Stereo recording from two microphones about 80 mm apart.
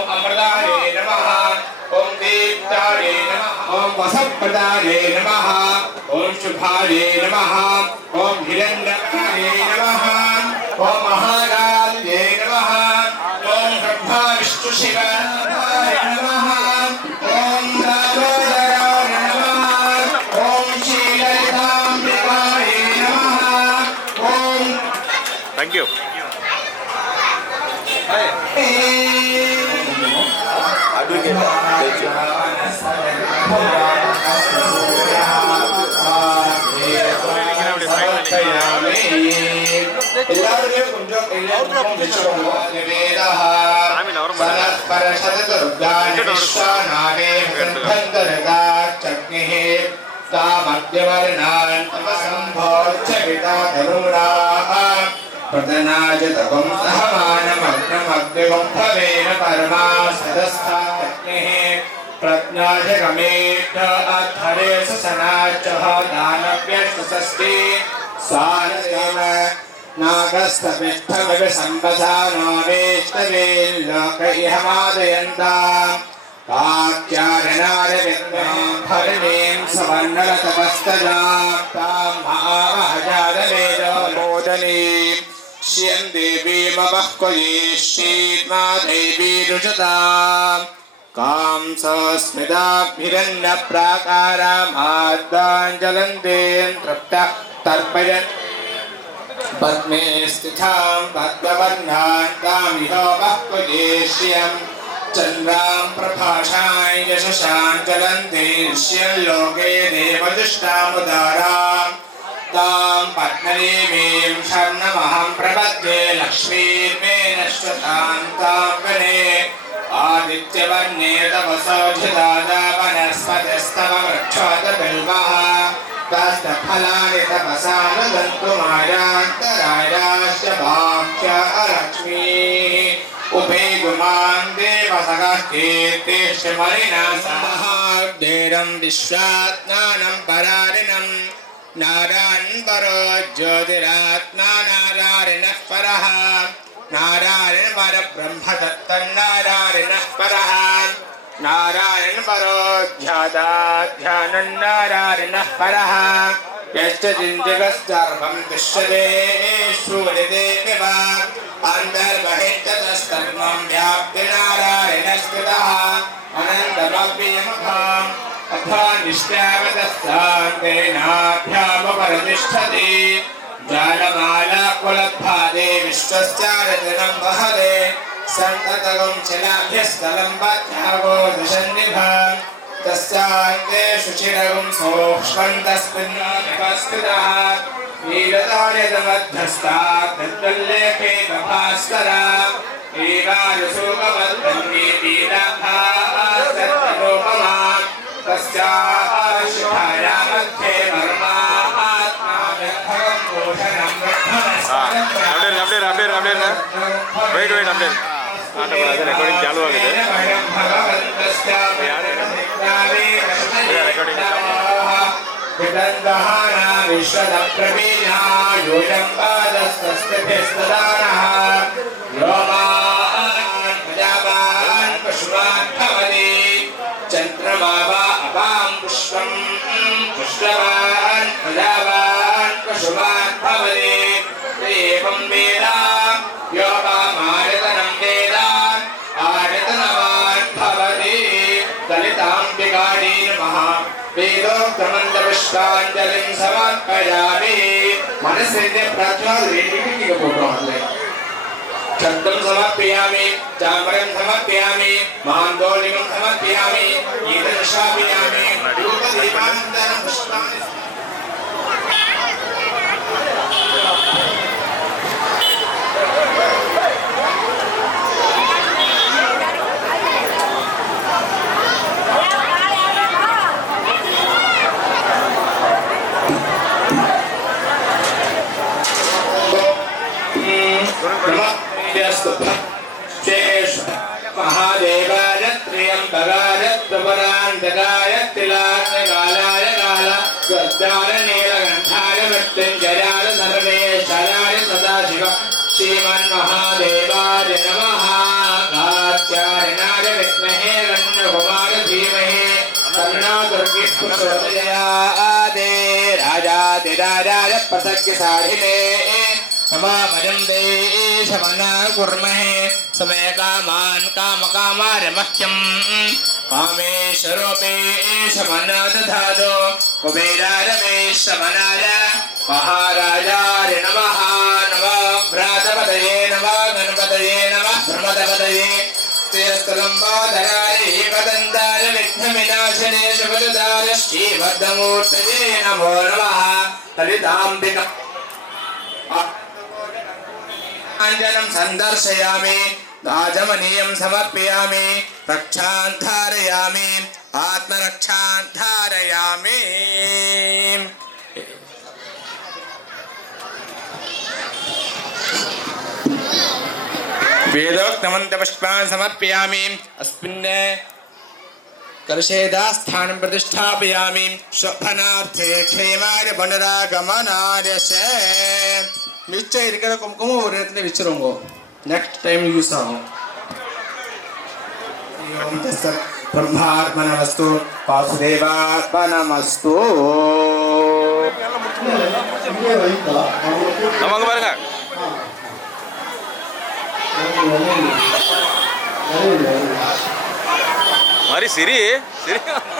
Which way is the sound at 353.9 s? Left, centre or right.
Centre.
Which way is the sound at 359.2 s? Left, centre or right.
Centre.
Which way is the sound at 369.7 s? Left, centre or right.
Left.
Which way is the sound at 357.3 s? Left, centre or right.
Right.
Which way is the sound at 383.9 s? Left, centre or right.
Centre.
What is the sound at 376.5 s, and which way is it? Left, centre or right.
Speech, right.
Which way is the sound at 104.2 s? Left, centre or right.
Right.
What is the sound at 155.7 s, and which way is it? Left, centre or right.
Speech, right.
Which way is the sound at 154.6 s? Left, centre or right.
Centre.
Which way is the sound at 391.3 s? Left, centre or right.
Centre.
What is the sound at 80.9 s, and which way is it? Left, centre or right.
Speech, right.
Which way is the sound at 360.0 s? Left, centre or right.
Centre.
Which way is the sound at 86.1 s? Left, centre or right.
Right.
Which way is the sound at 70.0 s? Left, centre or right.
Right.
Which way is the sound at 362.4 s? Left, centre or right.
Centre.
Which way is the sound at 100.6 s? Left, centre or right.
Right.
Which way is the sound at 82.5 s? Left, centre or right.
Right.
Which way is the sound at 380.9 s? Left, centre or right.
Right.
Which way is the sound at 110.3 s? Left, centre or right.
Right.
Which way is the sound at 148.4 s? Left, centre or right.
Right.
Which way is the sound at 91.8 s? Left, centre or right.
Right.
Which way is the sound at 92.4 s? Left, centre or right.
Right.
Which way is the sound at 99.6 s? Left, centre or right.
Right.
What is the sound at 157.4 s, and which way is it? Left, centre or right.
Speech, right.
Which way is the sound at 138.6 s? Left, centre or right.
Right.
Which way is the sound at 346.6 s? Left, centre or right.
Left.